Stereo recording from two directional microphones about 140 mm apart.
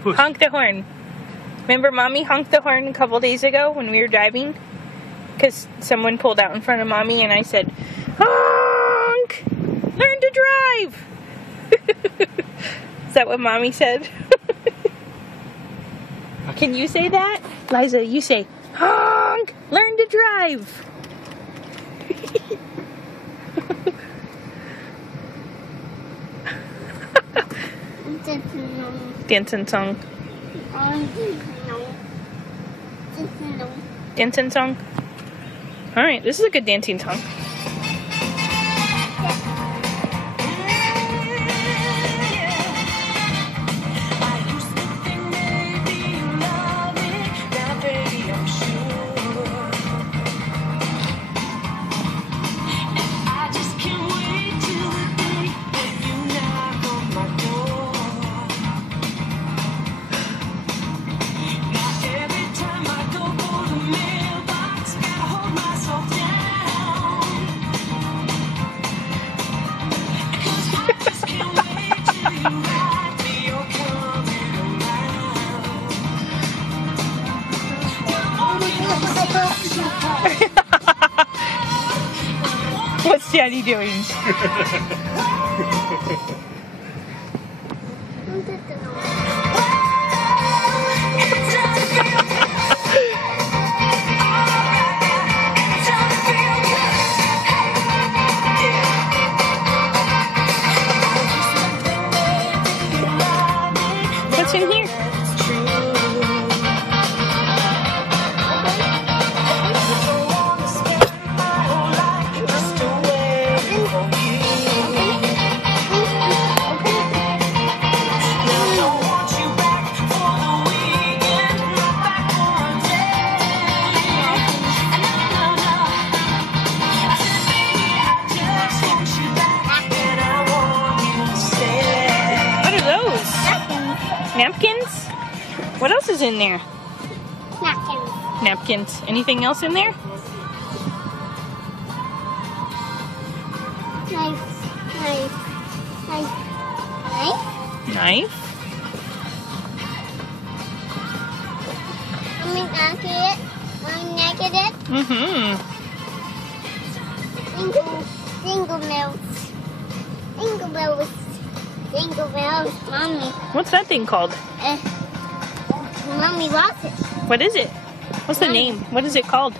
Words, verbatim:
Honk the horn. Remember Mommy honked the horn a couple days ago when we were driving? Because someone pulled out in front of Mommy and I said, honk! Learn to drive! Is that what Mommy said? Can you say that? Liza, you say, honk! Learn to drive! Dancing song. Dancing song? Alright, this is a good dancing song. What's Daddy doing? What's in here? Napkins? What else is in there? Napkins. Napkins. Anything else in there? Knife. Knife. Knife. Knife? Knife? I mean, naked. I'm naked. Mm-hmm. Jingle. Jingle bells. Jingle bells. Jingle bells, Mommy. What's that thing called? Uh, Mommy lost it. What is it? What's Mommy. The name? What is it called?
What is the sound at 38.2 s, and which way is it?
Music, centre (ahead or behind).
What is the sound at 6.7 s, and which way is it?
Speech, 15° left (ahead or behind).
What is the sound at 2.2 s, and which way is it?
Speech, 25° left (ahead or behind).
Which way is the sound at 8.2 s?
25° left (ahead or behind).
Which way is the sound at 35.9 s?
Centre (ahead or behind).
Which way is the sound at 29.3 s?
Centre (ahead or behind).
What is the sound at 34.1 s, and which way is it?
A woman's voice, 5° left (ahead or behind).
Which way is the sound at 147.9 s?
45° left (ahead or behind).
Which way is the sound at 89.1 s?
Centre (ahead or behind).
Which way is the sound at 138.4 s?
45° left (ahead or behind).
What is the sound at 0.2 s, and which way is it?
Speech, 10° left (ahead or behind).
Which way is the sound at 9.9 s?
5° left (ahead or behind).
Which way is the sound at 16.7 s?
35° left (ahead or behind).